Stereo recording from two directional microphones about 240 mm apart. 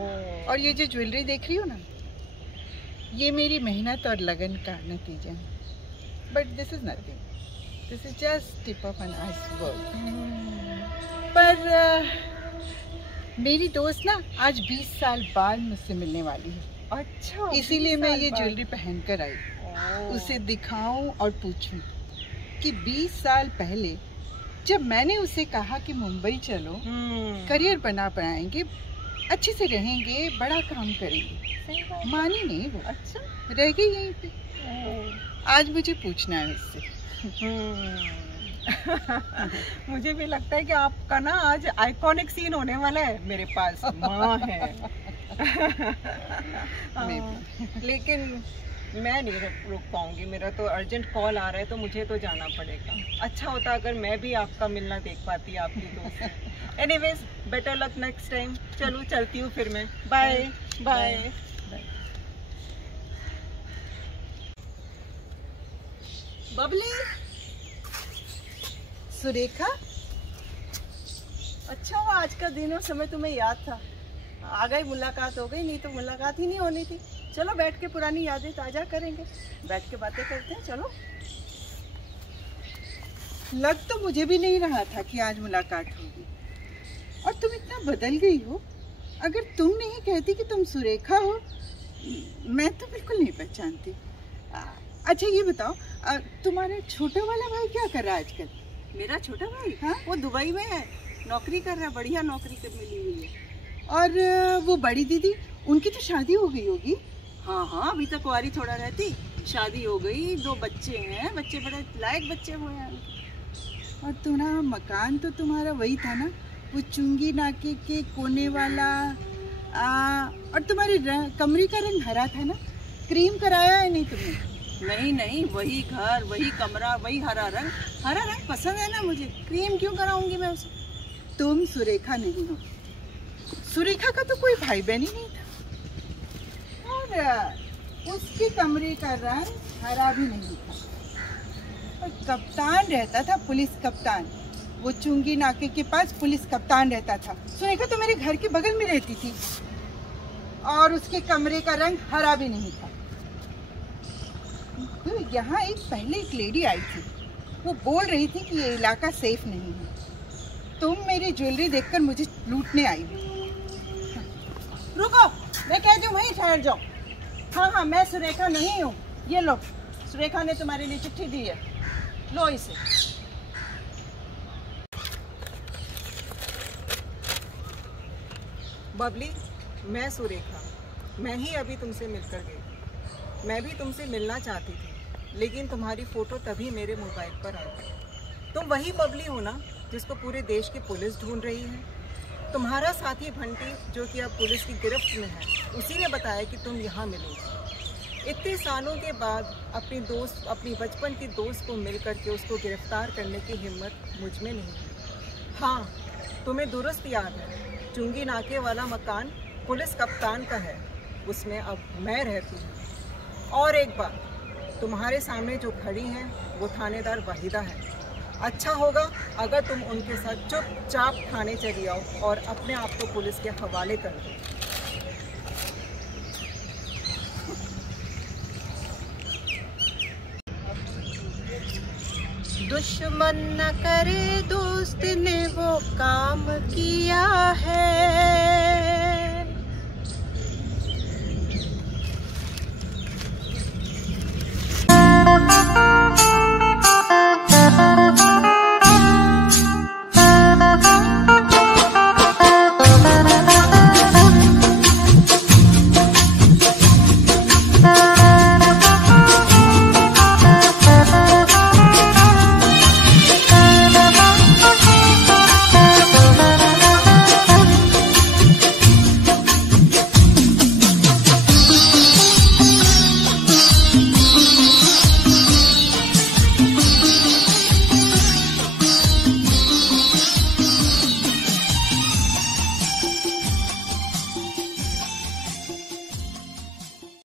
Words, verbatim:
और ये जो ज्वेलरी देख रही हो ना, ये मेरी मेहनत और लगन का नतीजा है। But this is nothing, this is just tip of N iceberg. पर uh, मेरी दोस्त ना आज बीस साल बाद मुझसे मिलने वाली है। अच्छा, इसीलिए मैं ये ज्वेलरी पहन कर आई, उसे दिखाऊं और पूछूं कि बीस साल पहले जब मैंने उसे कहा कि मुंबई चलो, करियर बना पाएंगे, अच्छे से रहेंगे, बड़ा काम करेंगे, मानी नहीं वो। अच्छा, रह गई यहीं पे। आज मुझे पूछना है उससे। मुझे भी लगता है कि आपका ना आज आइकॉनिक सीन होने वाला है। मेरे पास माँ है। लेकिन मैं नहीं रुक पाऊंगी, मेरा तो अर्जेंट कॉल आ रहा है, तो मुझे तो जाना पड़ेगा। अच्छा होता अगर मैं भी आपका मिलना देख पाती आपकी दोस्त। Anyways, better luck next time. चलो चलती हूँ फिर मैं। Bye bye. बबली, सुरेखा, अच्छा हुआ आज का दिन और समय तुम्हें याद था। आ गई, मुलाकात हो गई, नहीं तो मुलाकात ही नहीं होनी थी। चलो बैठ के पुरानी यादें ताज़ा करेंगे, बैठ के बातें करते हैं। चलो। लग तो मुझे भी नहीं रहा था कि आज मुलाकात होगी, और तुम इतना बदल गई हो। अगर तुम नहीं कहती कि तुम सुरेखा हो, मैं तो बिल्कुल नहीं पहचानती। अच्छा ये बताओ, तुम्हारा छोटा वाला भाई क्या कर रहा है आजकल? मेरा छोटा भाई? हाँ, वो दुबई में है, नौकरी कर रहा है, बढ़िया नौकरी कर मिली हुई है। और वो बड़ी दीदी, उनकी तो शादी हो गई होगी? हाँ हाँ, अभी तक कुंवारी थोड़ा रहती, शादी हो गई, दो बच्चे हैं, बच्चे बड़े लायक बच्चे हुए हैं। और तुम्हारा मकान तो तुम्हारा वही था ना, वो चुंगी नाके के कोने वाला। आ, और तुम्हारी कमरे का रंग हरा था ना, क्रीम कराया है नहीं तुमने? नहीं नहीं, वही घर, वही कमरा, वही हरा रंग। हरा रंग पसंद है ना मुझे, क्रीम क्यों कराऊंगी मैं उसे? तुम सुरेखा नहीं हो। सुरेखा का तो कोई भाई बहन ही नहीं था, और उसके कमरे का रंग हरा भी नहीं था। और कप्तान रहता था, पुलिस कप्तान, वो चुंगी नाके के पास पुलिस कप्तान रहता था। सुरेखा तो मेरे घर के बगल में रहती थी, और उसके कमरे का रंग हरा भी नहीं था। तो यहाँ एक पहले एक लेडी आई थी, वो बोल रही थी कि ये इलाका सेफ नहीं है। तुम मेरी ज्वेलरी देखकर मुझे लूटने आई हो। रुको, मैं कहती हूँ वहीं ठहर जाओ। हाँ हाँ, मैं सुरेखा नहीं हूँ। ये लो, सुरेखा ने तुम्हारे लिए चिट्ठी दी है, लो इसे। बबली, मैं सुरेखा, मैं ही अभी तुमसे मिलकर गई। मैं भी तुमसे मिलना चाहती थी, लेकिन तुम्हारी फ़ोटो तभी मेरे मोबाइल पर आ गई। तुम वही बबली हो ना जिसको पूरे देश की पुलिस ढूंढ रही है? तुम्हारा साथी भंटी, जो कि अब पुलिस की गिरफ्त में है, उसी ने बताया कि तुम यहाँ मिलोगी। इतने सालों के बाद अपनी दोस्त, अपनी बचपन की दोस्त को मिल करके उसको गिरफ्तार करने की हिम्मत मुझ में नहीं है। हाँ, तुम्हें दुरुस्त याद है, चुंगी नाके वाला मकान पुलिस कप्तान का है, उसमें अब मैं रहती हूँ। और एक बात, तुम्हारे सामने जो खड़ी हैं वो थानेदार वाहिदा है। अच्छा होगा अगर तुम उनके साथ चुपचाप थाने चली आओ और अपने आप को पुलिस के हवाले कर दो। दुश्मन न करे दोस्त ने वो काम किया है,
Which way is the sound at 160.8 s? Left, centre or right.
Centre.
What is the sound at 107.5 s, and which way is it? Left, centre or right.
A woman's voice, centre.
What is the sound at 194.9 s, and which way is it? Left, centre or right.
Speech, left.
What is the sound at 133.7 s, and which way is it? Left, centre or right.
Speech, centre.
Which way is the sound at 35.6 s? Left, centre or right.
Left.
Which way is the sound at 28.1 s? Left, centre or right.
Centre.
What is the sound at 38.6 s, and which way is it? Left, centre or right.
Speech, centre.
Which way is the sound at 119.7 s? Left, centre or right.
Centre.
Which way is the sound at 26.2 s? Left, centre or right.
Centre.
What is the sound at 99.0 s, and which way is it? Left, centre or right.
Speech, centre.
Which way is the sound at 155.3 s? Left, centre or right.
Centre.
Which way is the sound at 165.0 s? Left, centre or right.
Centre.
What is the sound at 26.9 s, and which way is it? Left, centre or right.
Speech, centre.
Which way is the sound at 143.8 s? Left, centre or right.
Centre.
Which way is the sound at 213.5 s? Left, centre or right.
Centre.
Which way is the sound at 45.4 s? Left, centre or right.
Centre.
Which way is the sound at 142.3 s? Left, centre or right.
Centre.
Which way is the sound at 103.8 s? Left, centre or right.
Centre.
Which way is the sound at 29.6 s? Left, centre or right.
Left.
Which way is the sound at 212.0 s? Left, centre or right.
Centre.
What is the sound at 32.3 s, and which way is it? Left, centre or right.
Speech, left.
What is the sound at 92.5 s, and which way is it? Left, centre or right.
Speech, centre.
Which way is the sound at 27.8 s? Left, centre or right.
Centre.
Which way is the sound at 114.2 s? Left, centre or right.
Centre.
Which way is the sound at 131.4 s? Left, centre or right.
Centre.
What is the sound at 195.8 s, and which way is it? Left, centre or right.
A woman's voice, centre.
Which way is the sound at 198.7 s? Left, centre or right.
Centre.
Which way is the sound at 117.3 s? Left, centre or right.
Centre.